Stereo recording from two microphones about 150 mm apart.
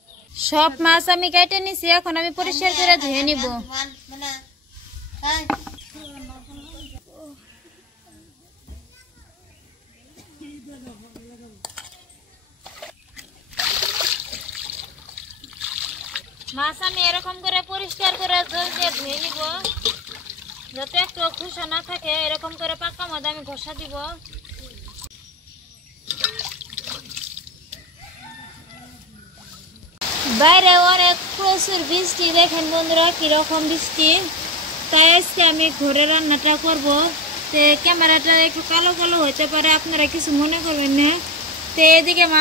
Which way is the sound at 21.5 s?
5° left (ahead or behind).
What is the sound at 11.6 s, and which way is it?
Dishes, 5° left (ahead or behind).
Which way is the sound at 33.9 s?
50° right (ahead or behind).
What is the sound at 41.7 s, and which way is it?
Speech, 70° right (ahead or behind).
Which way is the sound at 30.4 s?
35° right (ahead or behind).